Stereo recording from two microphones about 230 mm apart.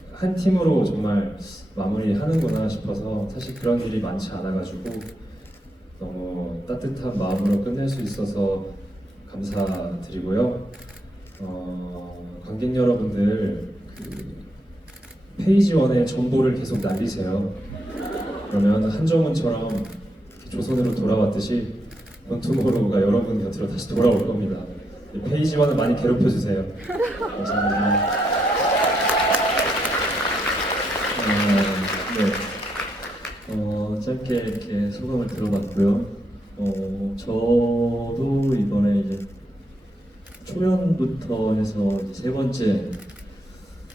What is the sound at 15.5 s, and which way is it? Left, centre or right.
A man's voice, centre.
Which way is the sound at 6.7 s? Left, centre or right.
Left.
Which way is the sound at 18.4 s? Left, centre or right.
Centre.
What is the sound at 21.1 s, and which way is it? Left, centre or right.
A man's voice, centre.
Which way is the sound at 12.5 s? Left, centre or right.
Centre.